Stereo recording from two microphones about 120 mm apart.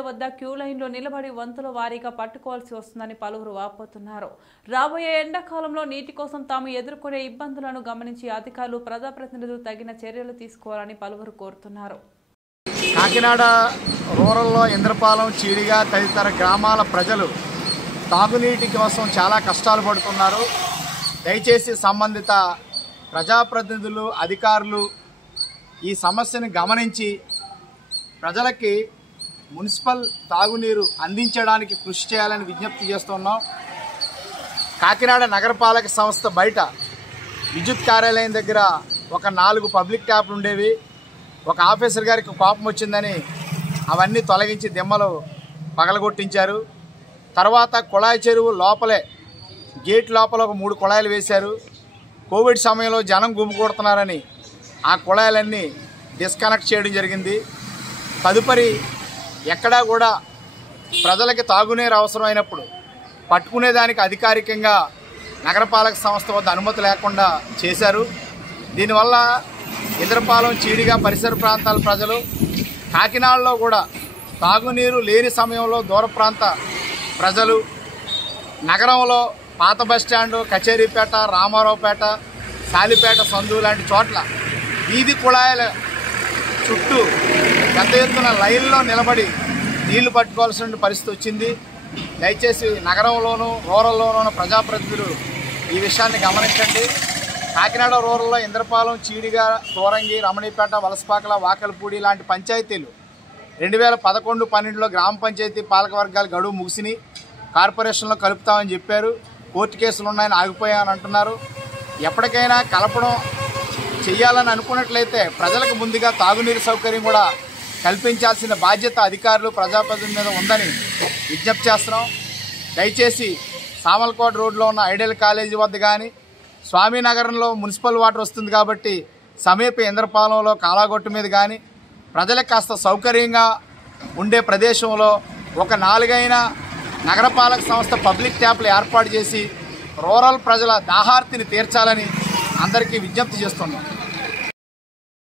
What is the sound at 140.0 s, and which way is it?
Speech, 5° left (ahead or behind).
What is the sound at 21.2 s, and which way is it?
Speech, 5° left (ahead or behind).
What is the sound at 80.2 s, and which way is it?
Speech, 5° left (ahead or behind).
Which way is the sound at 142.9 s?
40° left (ahead or behind).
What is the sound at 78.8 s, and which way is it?
Speech, 10° left (ahead or behind).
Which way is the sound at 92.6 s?
5° left (ahead or behind).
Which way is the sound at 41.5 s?
Centre (ahead or behind).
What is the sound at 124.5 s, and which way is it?
Speech, 10° left (ahead or behind).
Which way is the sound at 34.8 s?
5° left (ahead or behind).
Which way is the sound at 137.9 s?
5° left (ahead or behind).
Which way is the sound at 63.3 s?
5° left (ahead or behind).